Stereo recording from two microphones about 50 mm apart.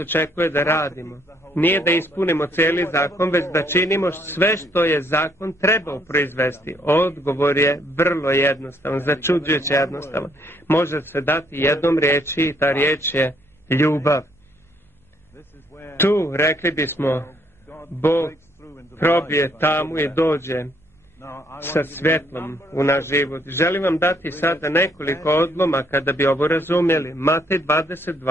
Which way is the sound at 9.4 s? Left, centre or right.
Left.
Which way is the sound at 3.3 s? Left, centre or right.
Left.